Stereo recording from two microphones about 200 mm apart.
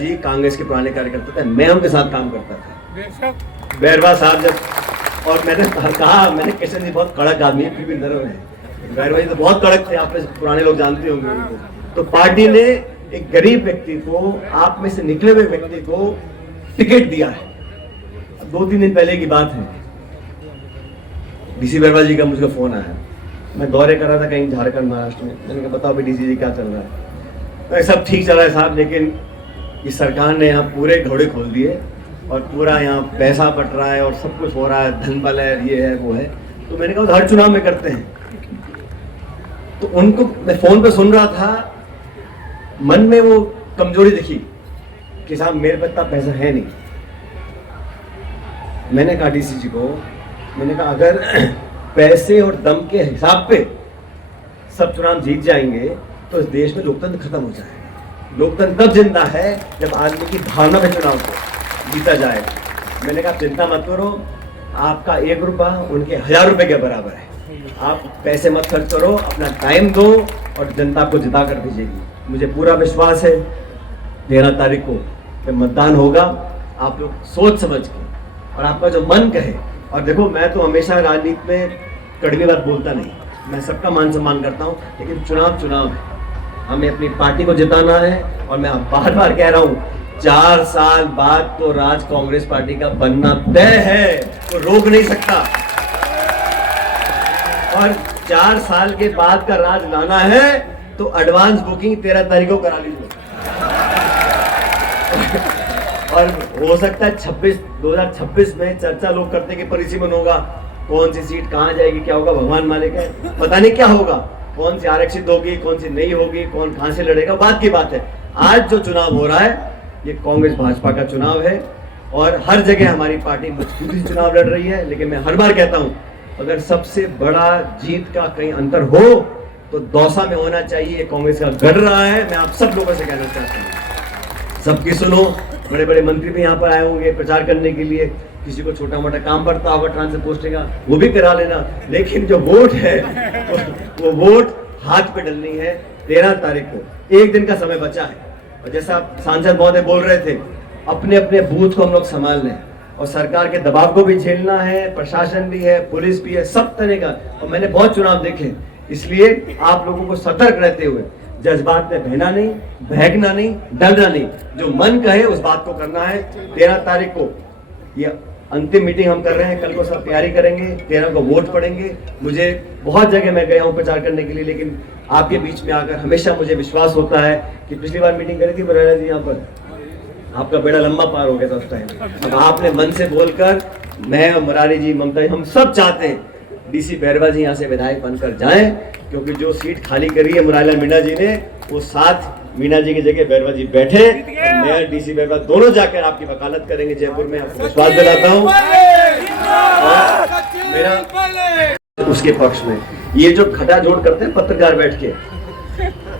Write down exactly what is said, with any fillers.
जी कांग्रेस के पुराने कार्यकर्ता थे, मैं उनके साथ काम करता था। बैरवा साहब जब, और मैंने कहा, मैंने किशन जी बहुत कड़क आदमी है, फिर भी नरम है। बैरवा जी तो बहुत कड़क थे, आप पुराने लोग जानते होंगे उनको। तो पार्टी ने एक गरीब व्यक्ति को, आप में से निकले हुए व्यक्ति को टिकट दिया है। दो तीन दिन पहले की बात है, डीसी बैरवा जी का मुझे फोन आया। मैं दौरे कर रहा था कहीं झारखंड महाराष्ट्र में। मैंने कहा बताओ भाई डीसी जी क्या चल रहा है। तो सब ठीक चल रहा है साहब, लेकिन इस सरकार ने यहाँ पूरे घोड़े खोल दिए और पूरा यहाँ पैसा बट रहा है और सब कुछ हो रहा है, धन बल है, ये है वो है। तो मैंने कहा हर चुनाव में करते हैं। तो उनको मैं फोन पे सुन रहा था, मन में वो कमजोरी दिखी कि साहब मेरे पास इतना पैसा है नहीं। मैंने कहा डीसी जी को, मैंने कहा अगर पैसे और दम के हिसाब पे सब चुनाव जीत जाएंगे तो इस देश में लोकतंत्र खत्म हो जाएगा। लोकतंत्र तब जिंदा है जब आदमी की भावना में चुनाव को जीता जाए। मैंने कहा चिंता मत करो, आपका एक रुपया उनके हजार रुपए के बराबर है। आप पैसे मत खर्च करो, अपना टाइम दो और जनता को जिता कर भेजेगी। मुझे पूरा विश्वास है तेरह तारीख को जब मतदान होगा, आप लोग सोच समझ के और आपका जो मन कहे। और देखो मैं तो हमेशा राजनीति में कड़वी बात बोलता नहीं, मैं सबका मान सम्मान करता हूँ, लेकिन चुनाव चुनाव है, हमें अपनी पार्टी को जिताना है। और मैं बार बार कह रहा हूँ, चार साल बाद तो राज कांग्रेस पार्टी का बनना तय है, तो रोक नहीं सकता। और चार साल के बाद का राज लाना है तो एडवांस बुकिंग तेरह तारीख को करा लीजिए। और हो सकता है छब्बीस दो हजार छब्बीस में चर्चा लोग करते कि परिसीमन होगा, कौन सी सीट कहां जाएगी, क्या होगा भगवान मालिक है, पता नहीं क्या होगा, कौन सी आरक्षित होगी, कौन सी नहीं होगी, कौन कहां से लड़ेगा, बात की बात है। आज जो चुनाव हो रहा है ये कांग्रेस भाजपा का चुनाव है और हर जगह हमारी पार्टी मजबूती से चुनाव लड़ रही है। लेकिन मैं हर बार कहता हूं, अगर सबसे बड़ा जीत का कहीं अंतर हो तो दौसा में होना चाहिए। कांग्रेस का गढ़ रहा है। मैं आप सब लोगों से कहना चाहता हूँ, सबकी सुनो। बड़े बड़े मंत्री भी यहाँ पर आए होंगे प्रचार करने के लिए, किसी को छोटा मोटा काम पड़ता होगा ट्रांसफर पोस्टिंग का, वो भी करा लेना। लेकिन जो वोट है वो, वो वोट हाथ पे डलनी है। तेरह तारीख को एक दिन का समय बचा है और जैसा सांसद महोदय बोल रहे थे, अपने अपने बूथ को हम लोग संभाल लें और सरकार के दबाव को भी झेलना है, प्रशासन भी है, पुलिस भी है, सब तरह का। और मैंने बहुत चुनाव देखे, इसलिए आप लोगों को सतर्क रहते हुए जज्बात में बहना नहीं, बहकना नहीं, डरना नहीं, जो मन कहे उस बात को करना है। तेरह तारीख को ये अंतिम मीटिंग हम कर रहे हैं, कल को सब तैयारी करेंगे, तेरह को वोट पड़ेंगे। मुझे बहुत जगह मैं गया हूँ प्रचार करने के लिए, लेकिन आपके बीच में आकर हमेशा मुझे विश्वास होता है कि पिछली बार मीटिंग करी थी मुरैना जी, यहाँ पर आपका बेड़ा लंबा पार हो गया था उस टाइम। अब आपने मन से बोलकर, मैं और मुरारी जी, ममता जी, हम सब चाहते हैं डीसी बैरवा जी यहाँ से विधायक बनकर जाएं, क्योंकि जो सीट खाली करी है मुरारीलाल मीणा जी ने, वो साथ मीणा जी की जगह बैरवा जी बैठे, मैं और डीसी बैरवा दोनों जाकर आपकी वकालत करेंगे जयपुर में, आपको विश्वास दिलाता हूँ। मेरा उसके पक्ष में ये जो खटाजोड़ करते हैं पत्रकार बैठ के,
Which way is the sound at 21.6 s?
50° left (ahead or behind).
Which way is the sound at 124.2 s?
50° left (ahead or behind).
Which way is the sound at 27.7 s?
50° left (ahead or behind).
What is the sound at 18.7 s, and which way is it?
A man's voice, 50° left (ahead or behind).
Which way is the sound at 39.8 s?
50° left (ahead or behind).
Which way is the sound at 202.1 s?
50° left (ahead or behind).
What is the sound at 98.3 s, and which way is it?
Speech, 50° left (ahead or behind).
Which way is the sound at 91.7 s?
55° left (ahead or behind).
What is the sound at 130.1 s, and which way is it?
A man's voice, 50° left (ahead or behind).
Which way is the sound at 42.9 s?
50° left (ahead or behind).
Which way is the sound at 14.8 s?
50° left (ahead or behind).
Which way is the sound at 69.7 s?
50° left (ahead or behind).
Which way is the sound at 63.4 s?
55° left (ahead or behind).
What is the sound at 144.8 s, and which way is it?
A man's voice, 50° left (ahead or behind).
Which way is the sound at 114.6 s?
50° left (ahead or behind).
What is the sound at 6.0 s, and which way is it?
A man's voice, 50° left (ahead or behind).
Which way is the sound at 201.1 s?
25° left (ahead or behind).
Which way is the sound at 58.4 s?
55° left (ahead or behind).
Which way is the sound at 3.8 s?
50° left (ahead or behind).